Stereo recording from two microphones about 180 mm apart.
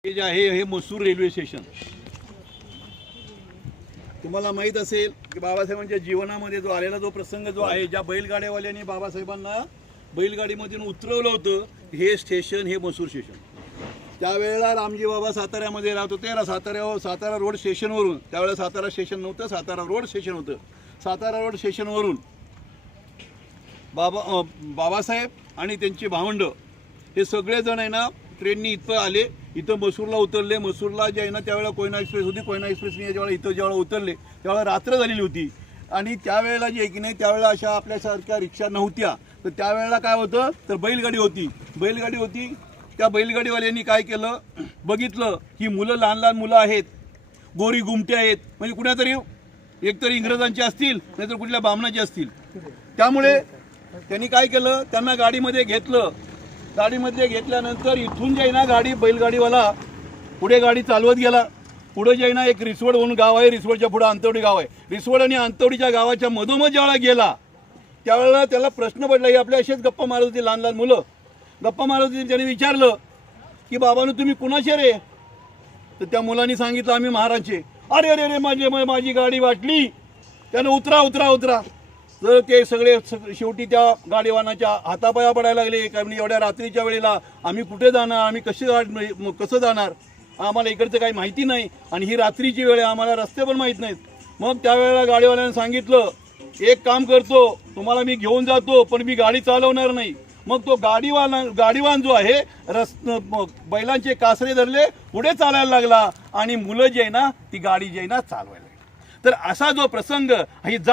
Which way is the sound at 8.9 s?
15° right (ahead or behind).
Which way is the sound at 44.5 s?
Centre (ahead or behind).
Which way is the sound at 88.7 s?
5° right (ahead or behind).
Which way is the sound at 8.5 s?
15° left (ahead or behind).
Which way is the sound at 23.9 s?
Centre (ahead or behind).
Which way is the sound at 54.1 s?
20° right (ahead or behind).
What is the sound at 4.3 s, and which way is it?
Speech, 50° left (ahead or behind).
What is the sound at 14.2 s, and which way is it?
A man's voice, 40° right (ahead or behind).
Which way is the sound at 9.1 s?
30° right (ahead or behind).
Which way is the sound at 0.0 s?
5° right (ahead or behind).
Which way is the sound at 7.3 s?
45° left (ahead or behind).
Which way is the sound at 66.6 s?
Centre (ahead or behind).